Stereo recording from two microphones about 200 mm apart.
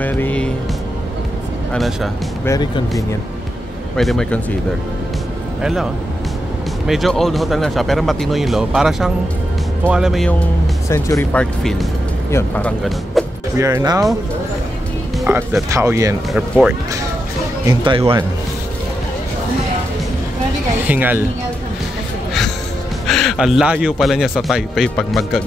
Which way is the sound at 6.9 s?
Centre (ahead or behind).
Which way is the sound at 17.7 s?
25° right (ahead or behind).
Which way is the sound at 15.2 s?
10° right (ahead or behind).